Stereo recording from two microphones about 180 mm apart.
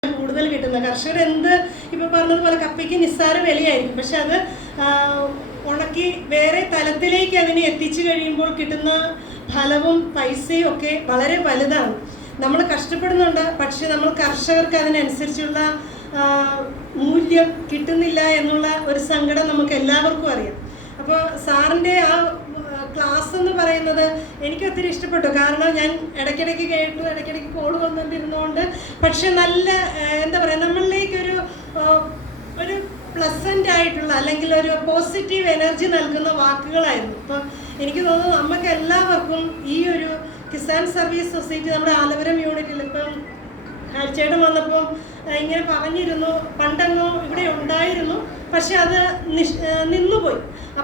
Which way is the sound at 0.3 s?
45° left (ahead or behind).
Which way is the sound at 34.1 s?
45° left (ahead or behind).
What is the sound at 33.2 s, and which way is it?
A man's voice, 45° left (ahead or behind).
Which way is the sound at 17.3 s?
40° left (ahead or behind).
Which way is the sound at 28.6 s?
40° left (ahead or behind).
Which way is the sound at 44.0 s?
45° left (ahead or behind).